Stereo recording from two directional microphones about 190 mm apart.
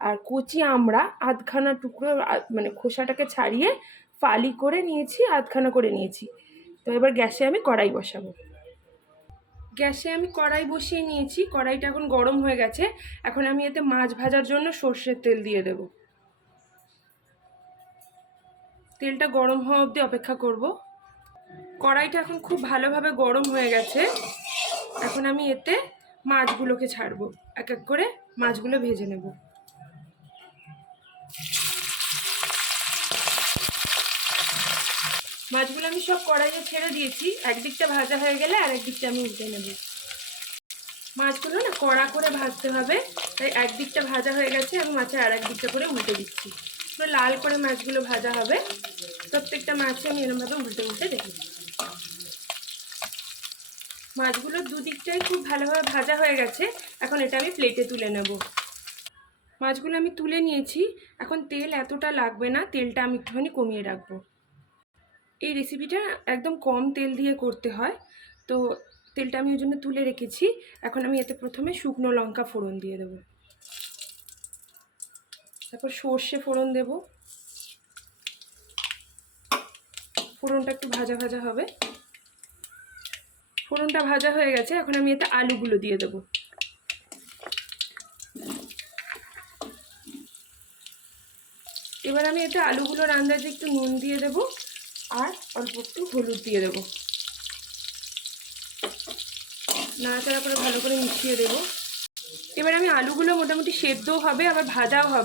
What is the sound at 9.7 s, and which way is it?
Speech, 45° right (ahead or behind).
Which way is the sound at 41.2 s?
55° right (ahead or behind).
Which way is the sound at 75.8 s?
45° right (ahead or behind).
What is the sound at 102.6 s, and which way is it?
A woman's voice, 55° right (ahead or behind).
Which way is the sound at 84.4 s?
55° right (ahead or behind).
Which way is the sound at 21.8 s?
55° right (ahead or behind).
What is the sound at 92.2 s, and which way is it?
Speech, 55° right (ahead or behind).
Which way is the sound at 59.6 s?
55° right (ahead or behind).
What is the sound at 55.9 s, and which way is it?
Speech, 50° right (ahead or behind).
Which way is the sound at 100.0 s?
55° right (ahead or behind).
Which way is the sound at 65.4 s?
50° right (ahead or behind).